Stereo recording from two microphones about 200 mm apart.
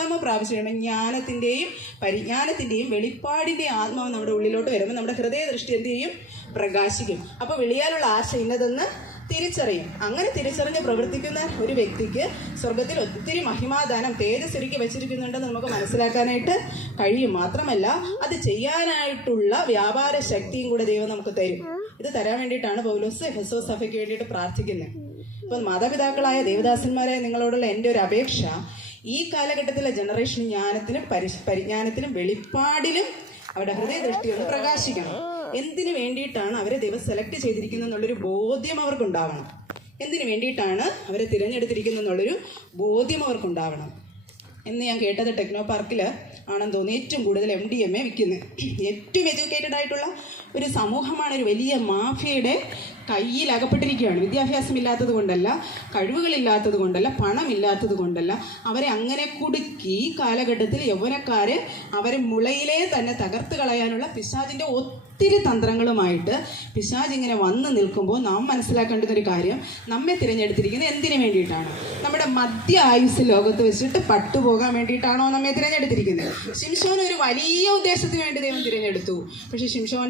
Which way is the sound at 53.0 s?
50° left (ahead or behind).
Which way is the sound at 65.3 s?
50° left (ahead or behind).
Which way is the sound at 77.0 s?
70° left (ahead or behind).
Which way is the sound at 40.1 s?
40° left (ahead or behind).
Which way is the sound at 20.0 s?
40° left (ahead or behind).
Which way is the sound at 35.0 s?
30° left (ahead or behind).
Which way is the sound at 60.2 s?
45° left (ahead or behind).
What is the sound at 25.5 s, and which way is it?
A woman's voice, 40° left (ahead or behind).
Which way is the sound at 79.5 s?
75° left (ahead or behind).